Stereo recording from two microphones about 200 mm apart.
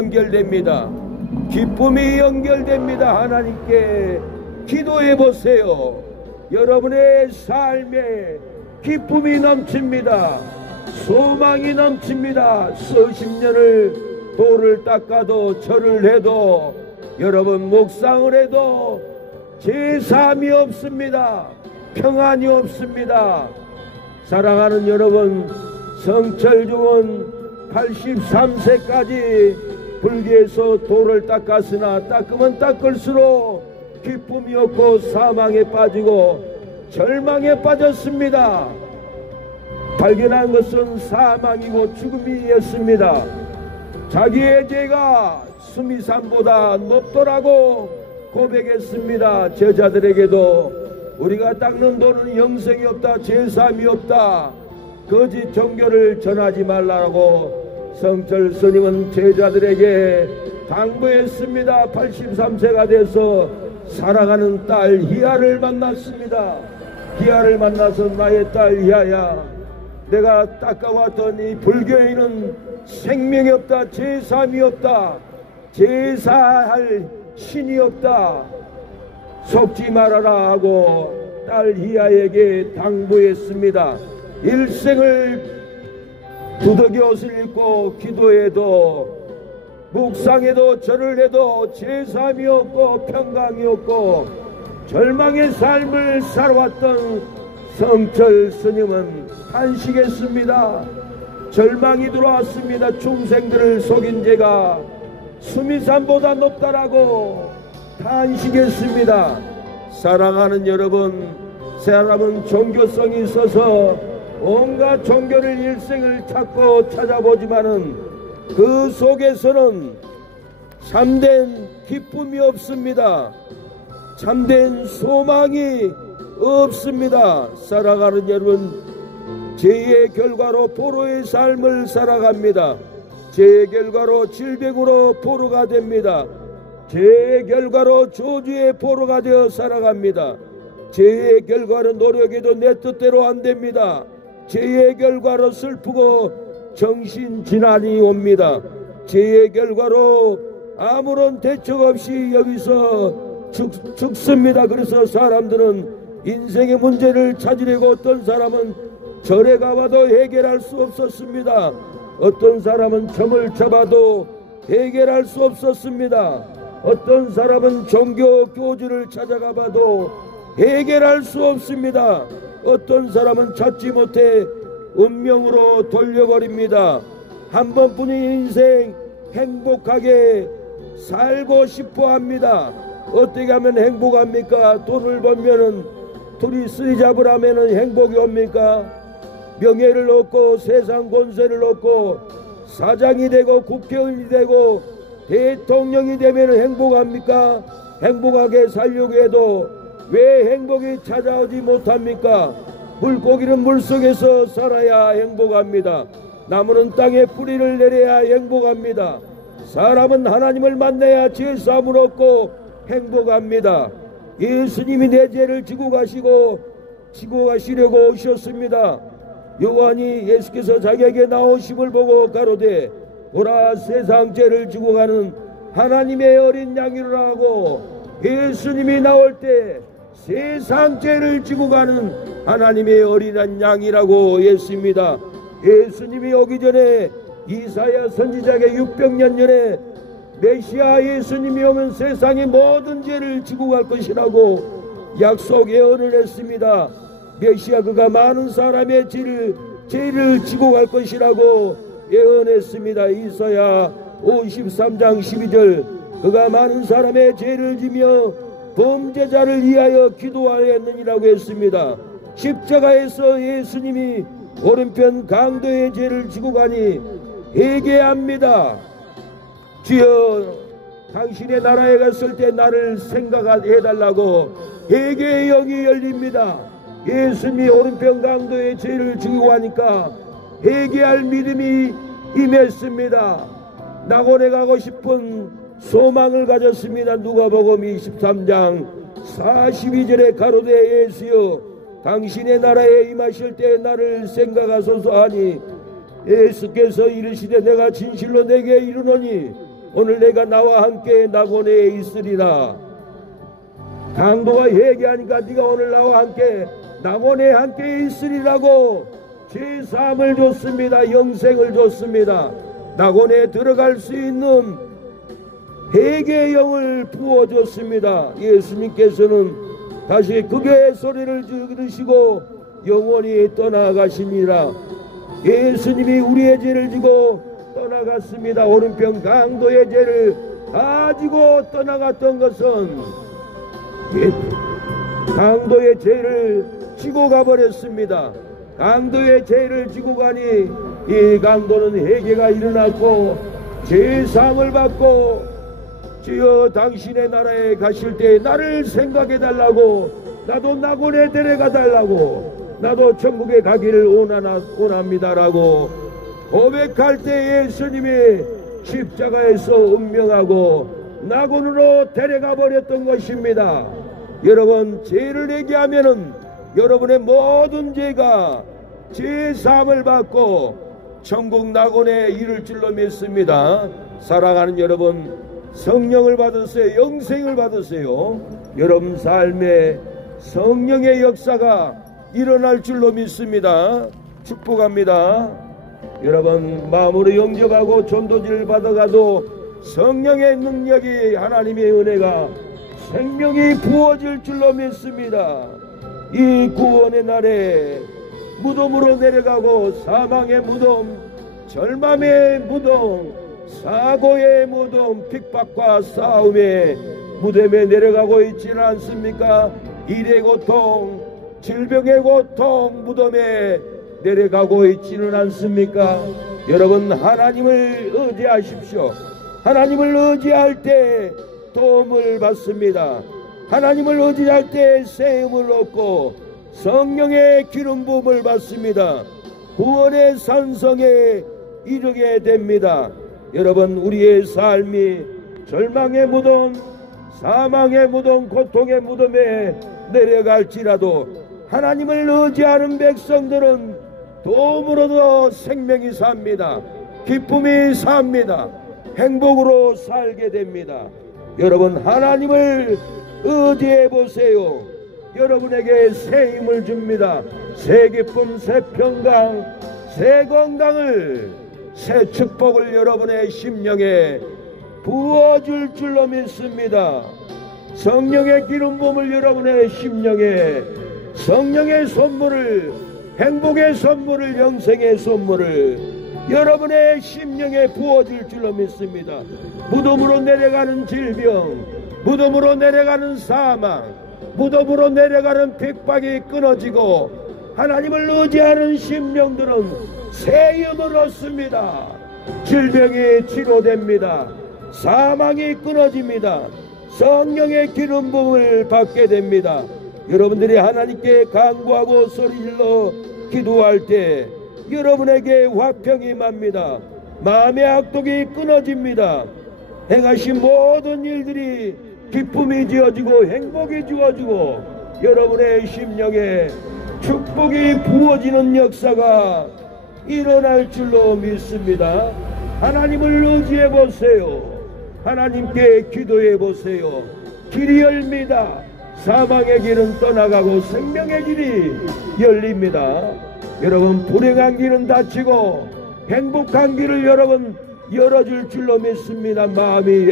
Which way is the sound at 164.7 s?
60° left (ahead or behind).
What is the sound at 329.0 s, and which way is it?
A man's voice, 65° left (ahead or behind).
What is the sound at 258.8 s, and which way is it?
A man's voice, 55° left (ahead or behind).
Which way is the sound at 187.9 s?
60° left (ahead or behind).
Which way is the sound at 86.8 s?
65° left (ahead or behind).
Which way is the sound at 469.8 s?
50° left (ahead or behind).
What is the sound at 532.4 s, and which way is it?
A man's voice, 50° left (ahead or behind).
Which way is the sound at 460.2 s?
60° left (ahead or behind).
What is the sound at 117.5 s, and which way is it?
A man's voice, 60° left (ahead or behind).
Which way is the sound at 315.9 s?
60° left (ahead or behind).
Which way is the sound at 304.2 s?
60° left (ahead or behind).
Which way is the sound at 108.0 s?
55° left (ahead or behind).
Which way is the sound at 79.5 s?
60° left (ahead or behind).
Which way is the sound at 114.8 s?
55° left (ahead or behind).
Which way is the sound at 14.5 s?
65° left (ahead or behind).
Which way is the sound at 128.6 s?
10° right (ahead or behind).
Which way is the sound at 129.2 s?
30° right (ahead or behind).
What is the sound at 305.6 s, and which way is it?
A man's voice, 55° left (ahead or behind).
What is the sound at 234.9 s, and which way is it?
A man's voice, 65° left (ahead or behind).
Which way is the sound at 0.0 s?
65° left (ahead or behind).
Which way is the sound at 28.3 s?
55° left (ahead or behind).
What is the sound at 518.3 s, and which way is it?
A man's voice, 55° left (ahead or behind).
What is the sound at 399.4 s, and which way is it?
A man's voice, 65° left (ahead or behind).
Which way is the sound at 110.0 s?
70° left (ahead or behind).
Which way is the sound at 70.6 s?
65° left (ahead or behind).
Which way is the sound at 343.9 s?
55° left (ahead or behind).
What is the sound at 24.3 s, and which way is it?
A man's voice, 60° left (ahead or behind).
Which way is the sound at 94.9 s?
55° left (ahead or behind).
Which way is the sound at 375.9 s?
65° left (ahead or behind).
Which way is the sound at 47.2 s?
65° left (ahead or behind).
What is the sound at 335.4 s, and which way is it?
A man's voice, 60° left (ahead or behind).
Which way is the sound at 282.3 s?
65° left (ahead or behind).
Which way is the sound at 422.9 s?
60° left (ahead or behind).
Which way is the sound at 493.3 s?
60° left (ahead or behind).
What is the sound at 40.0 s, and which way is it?
A man's voice, 55° left (ahead or behind).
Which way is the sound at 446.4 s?
70° left (ahead or behind).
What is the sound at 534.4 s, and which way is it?
A man's voice, 60° left (ahead or behind).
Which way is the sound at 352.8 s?
55° left (ahead or behind).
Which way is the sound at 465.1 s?
50° left (ahead or behind).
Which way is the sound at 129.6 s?
60° left (ahead or behind).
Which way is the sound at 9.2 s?
55° left (ahead or behind).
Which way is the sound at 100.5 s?
65° left (ahead or behind).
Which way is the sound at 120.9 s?
60° left (ahead or behind).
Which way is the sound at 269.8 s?
55° left (ahead or behind).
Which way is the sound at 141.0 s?
55° left (ahead or behind).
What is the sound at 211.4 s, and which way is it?
A man's voice, 60° left (ahead or behind).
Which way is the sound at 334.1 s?
10° right (ahead or behind).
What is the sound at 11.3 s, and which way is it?
A man's voice, 55° left (ahead or behind).